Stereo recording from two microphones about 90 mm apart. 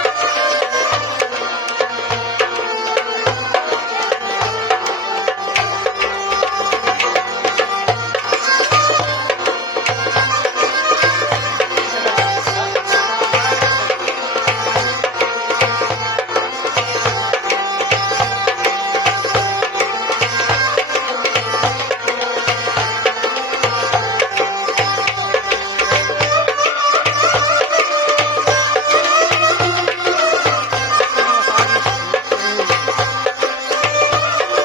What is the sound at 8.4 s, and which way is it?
Music, 50° right (ahead or behind).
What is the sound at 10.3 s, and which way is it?
Music, 50° right (ahead or behind).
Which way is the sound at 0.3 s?
50° right (ahead or behind).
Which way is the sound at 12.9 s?
50° right (ahead or behind).